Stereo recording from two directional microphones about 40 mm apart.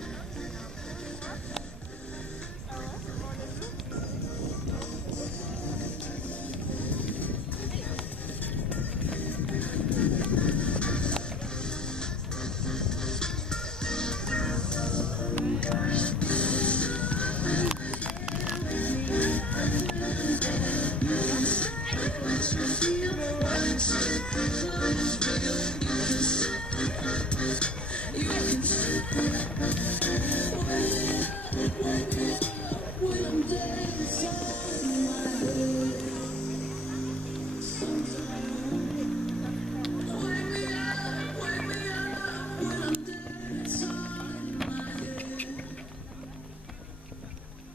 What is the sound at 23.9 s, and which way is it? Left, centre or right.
Music, left.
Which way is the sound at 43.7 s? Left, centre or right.
Left.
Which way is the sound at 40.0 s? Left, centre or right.
Left.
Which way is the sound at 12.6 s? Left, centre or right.
Centre.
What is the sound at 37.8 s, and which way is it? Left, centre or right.
Music, left.